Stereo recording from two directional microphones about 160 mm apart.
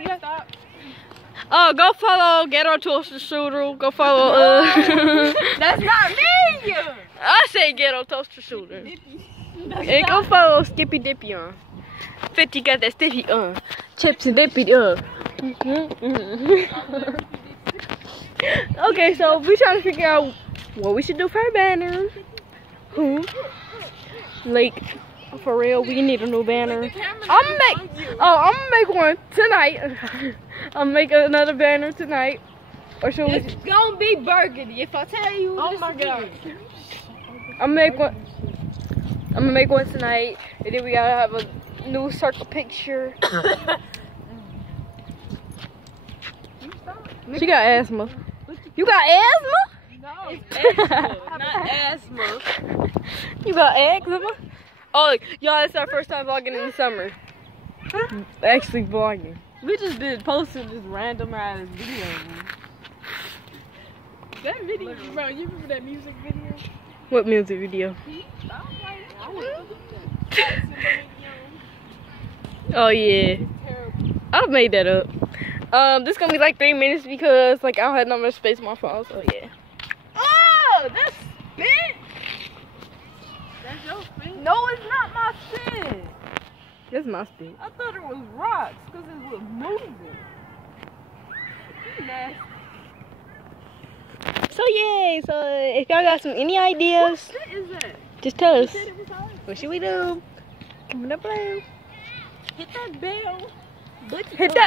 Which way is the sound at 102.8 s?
25° left (ahead or behind).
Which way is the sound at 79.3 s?
5° left (ahead or behind).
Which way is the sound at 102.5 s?
Centre (ahead or behind).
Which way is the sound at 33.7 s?
60° right (ahead or behind).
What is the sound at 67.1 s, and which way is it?
Speech, 5° left (ahead or behind).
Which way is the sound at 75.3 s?
30° right (ahead or behind).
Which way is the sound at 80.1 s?
50° right (ahead or behind).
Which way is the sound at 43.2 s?
25° left (ahead or behind).